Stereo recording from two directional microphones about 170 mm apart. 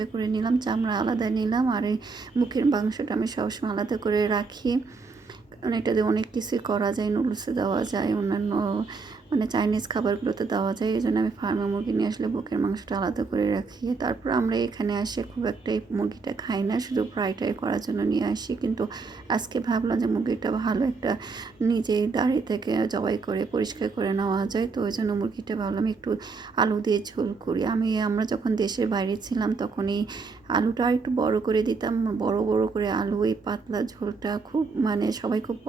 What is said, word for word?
করে নিলাম, চামড়া আলাদা নিলাম। আর এই মুখের মাংসটা আমি সবসময় আলাদা করে রাখি, কারণ এটা দিয়ে অনেক কিছুই করা যায়, নুডলসে দেওয়া যায়, অন্যান্য মানে চাইনিজ খাবারগুলোতে দেওয়া যায়। এই জন্য আমি ফার্মে মুরগি নিয়ে আসলে বুকের মাংসটা আলাদা করে রাখি। তারপর আমরা এখানে আসে খুব একটা এই মুরগিটা খাই না, শুধু ফ্রাইটাই করার জন্য নিয়ে আসি। কিন্তু আজকে ভাবলাম যে মুরগিটা ভালো একটা নিজেই দাঁড়িয়ে থেকে জবাই করে পরিষ্কার করে নেওয়া যায়, তো ওই জন্য মুরগিটা ভাবলাম একটু আলু দিয়ে ঝোল করি। আমি আমরা যখন দেশের বাইরে ছিলাম তখন এই আলুটা আর একটু বড় করে দিতাম, বড় বড় করে আলু, এই পাতলা ঝোলটা খুব মানে সবাই খুব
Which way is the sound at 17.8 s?
20° right (ahead or behind).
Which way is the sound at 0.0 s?
25° right (ahead or behind).